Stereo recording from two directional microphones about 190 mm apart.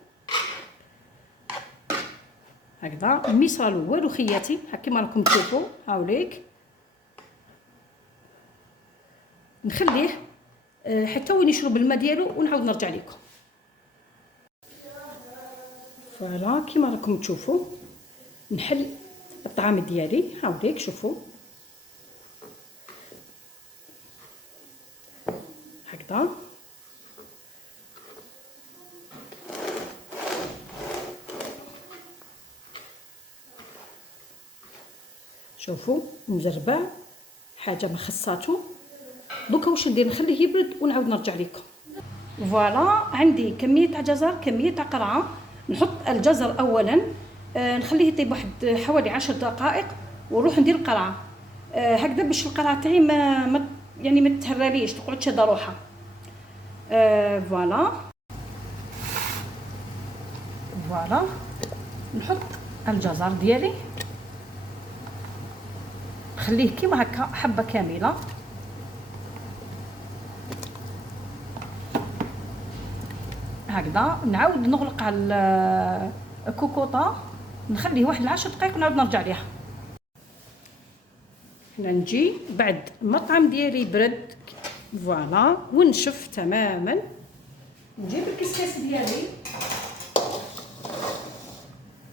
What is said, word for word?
هكذا ما يصرالو والو خياتي. ها كيما راكم تشوفوا هاوليك نخليه حتى وين يشرب الماء ديالو ونعاود نرجع لكم. فوالا كيما راكم تشوفوا نحل الطعام ديالي. هاوليك شوفوا هكذا شوفوا مزربع حاجه ما خصاتو. دوكا واش ندير نخليه يبرد ونعاود نرجع لكم. فوالا عندي كميه تاع جزر كميه تاع قرعه. نحط الجزر اولا آه نخليه يطيب واحد حوالي عشر دقائق ونروح ندير القرعه آه هكذا باش القرعه تاعي ما, ما يعني ما تهراليش تقعد شاده روحها. آه فوالا فوالا نحط الجزر ديالي نخليه كيما هكا حبه كامله. هكذا نعاود نغلق على الكوكوطه نخليه واحد العشر دقائق ونعاود نرجع ليها. هنا نجي بعد ما الطعام ديالي برد فوالا ونشف تماما نجيب الكسكاس ديالي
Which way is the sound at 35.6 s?
30° left (ahead or behind).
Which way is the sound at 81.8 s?
50° left (ahead or behind).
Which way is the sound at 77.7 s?
5° right (ahead or behind).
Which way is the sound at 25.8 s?
35° left (ahead or behind).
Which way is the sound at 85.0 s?
65° left (ahead or behind).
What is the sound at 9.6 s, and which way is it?
A woman's voice, 45° left (ahead or behind).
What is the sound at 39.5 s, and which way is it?
A woman's voice, 30° left (ahead or behind).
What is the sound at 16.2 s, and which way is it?
A woman's voice, 35° left (ahead or behind).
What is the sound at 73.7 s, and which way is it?
A woman's voice, 5° right (ahead or behind).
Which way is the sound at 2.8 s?
40° left (ahead or behind).